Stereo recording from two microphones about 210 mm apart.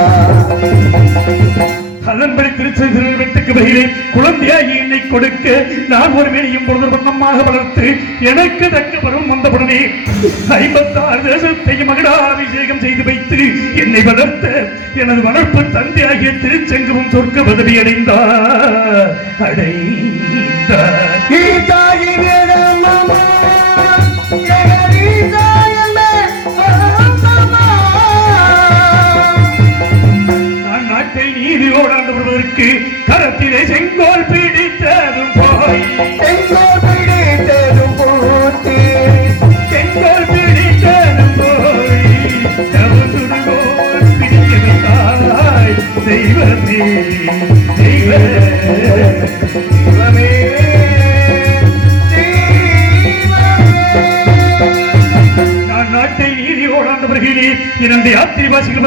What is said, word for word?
அதன்படி திருச்செந்தூர் வெட்டுக்கு வகையிலே குழந்தையாகி என்னை கொடுக்க நான் ஒரு மேலையும் பொழுது வண்ணமாக வளர்த்து எனக்கு தக்க வரும் வந்தபுடனே ஐம்பத்தாறு தேசத்தையும் மகடாபிஷேகம் செய்து வைத்து என்னை வளர்த்த எனது வளர்ப்பு தந்தையாகிய திருச்செங்குவும் சொர்க்க பதவி அடைந்தார் அடைந்தார் நீதியோடு ஆண்டு வருவதற்கு கரத்திலே செங்கோல் பிடித்ததும் போய் செங்கோல் பிடித்ததும் போட்டு செங்கோல் பிடித்ததும் போய் தவறுகோல் பிடிக்க வைத்தாய் தெய்வமே தெய்வமே நான் நாட்டை நீதியோடு ஆண்டு வருகிறேன் இரண்டு யாத்திரிவாசிகள்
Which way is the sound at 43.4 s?
50° left (ahead or behind).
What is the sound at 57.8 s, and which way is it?
A man's voice, 55° left (ahead or behind).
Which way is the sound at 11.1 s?
55° left (ahead or behind).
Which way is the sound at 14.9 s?
50° left (ahead or behind).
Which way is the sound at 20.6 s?
50° left (ahead or behind).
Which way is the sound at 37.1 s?
50° left (ahead or behind).